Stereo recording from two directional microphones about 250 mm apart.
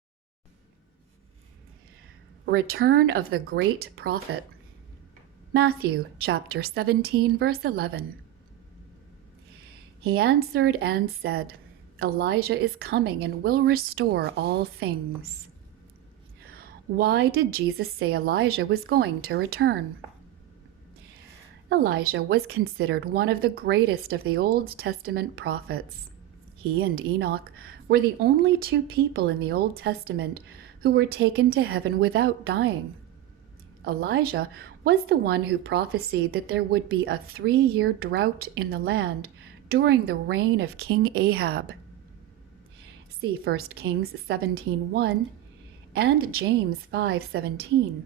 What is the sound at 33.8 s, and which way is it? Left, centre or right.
A woman's voice, right.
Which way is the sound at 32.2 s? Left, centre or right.
Right.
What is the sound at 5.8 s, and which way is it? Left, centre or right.
Speech, right.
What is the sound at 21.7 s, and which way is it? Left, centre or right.
A woman's voice, right.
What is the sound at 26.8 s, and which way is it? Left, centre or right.
A woman's voice, right.